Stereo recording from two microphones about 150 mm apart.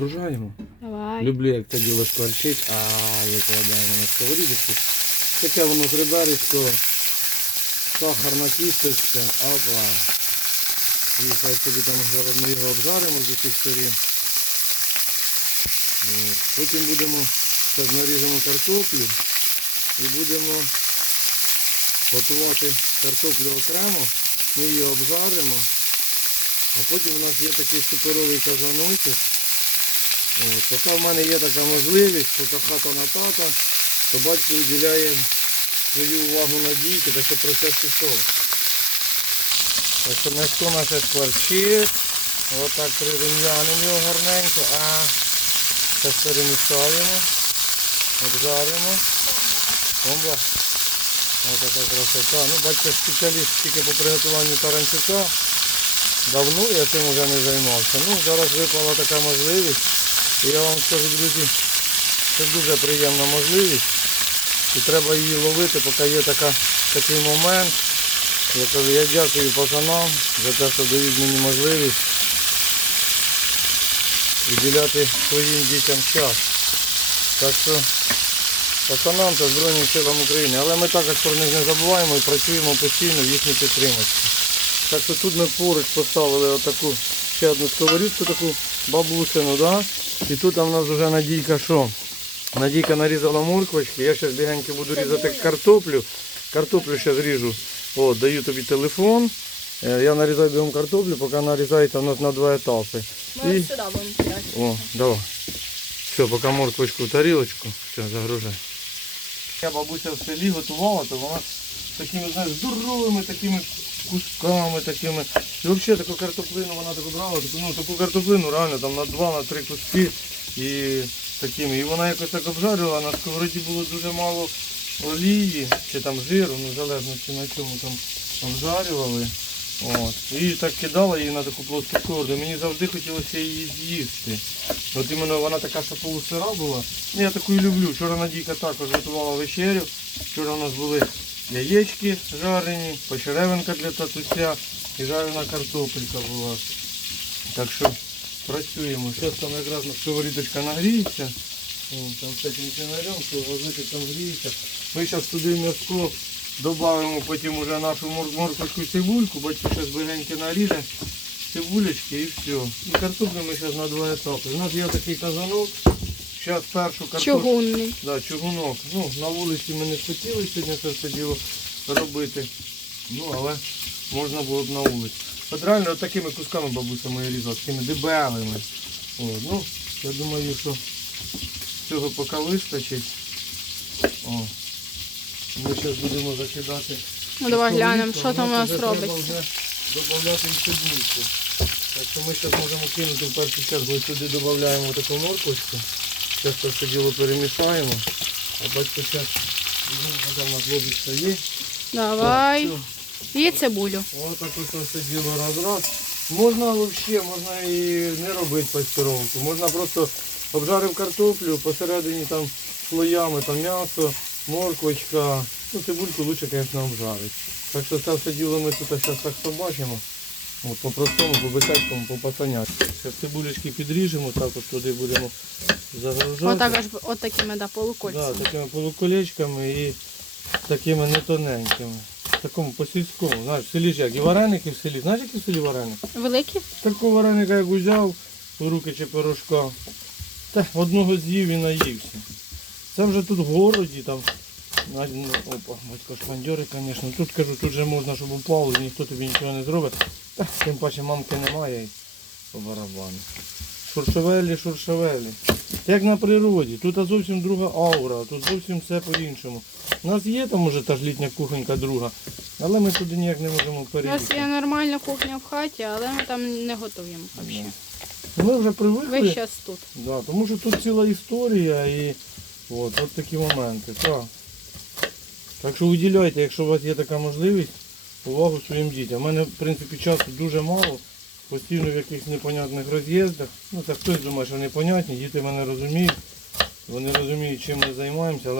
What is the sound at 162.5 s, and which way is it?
Stir, 10° right (ahead or behind).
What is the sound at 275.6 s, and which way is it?
Speech, 50° right (ahead or behind).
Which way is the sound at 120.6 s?
5° right (ahead or behind).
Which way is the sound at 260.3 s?
50° right (ahead or behind).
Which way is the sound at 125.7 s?
5° right (ahead or behind).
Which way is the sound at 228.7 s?
50° right (ahead or behind).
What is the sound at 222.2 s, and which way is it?
Stir, 50° left (ahead or behind).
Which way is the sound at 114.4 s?
Centre (ahead or behind).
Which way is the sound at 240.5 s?
55° right (ahead or behind).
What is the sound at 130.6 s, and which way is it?
Sizzle, centre (ahead or behind).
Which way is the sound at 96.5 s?
20° left (ahead or behind).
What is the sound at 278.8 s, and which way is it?
Speech, 50° right (ahead or behind).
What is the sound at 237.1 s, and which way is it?
Speech, 60° right (ahead or behind).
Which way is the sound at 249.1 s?
45° right (ahead or behind).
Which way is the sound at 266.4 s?
5° right (ahead or behind).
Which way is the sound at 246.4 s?
45° right (ahead or behind).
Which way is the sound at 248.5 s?
35° right (ahead or behind).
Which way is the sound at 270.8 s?
50° right (ahead or behind).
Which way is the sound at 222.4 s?
35° left (ahead or behind).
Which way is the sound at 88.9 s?
10° right (ahead or behind).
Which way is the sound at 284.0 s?
55° right (ahead or behind).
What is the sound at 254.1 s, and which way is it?
Speech, 50° right (ahead or behind).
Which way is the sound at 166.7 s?
10° left (ahead or behind).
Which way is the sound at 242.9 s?
50° right (ahead or behind).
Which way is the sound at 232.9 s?
45° right (ahead or behind).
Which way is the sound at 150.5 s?
Centre (ahead or behind).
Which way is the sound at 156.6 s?
5° right (ahead or behind).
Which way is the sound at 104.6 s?
15° left (ahead or behind).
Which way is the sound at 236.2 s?
5° right (ahead or behind).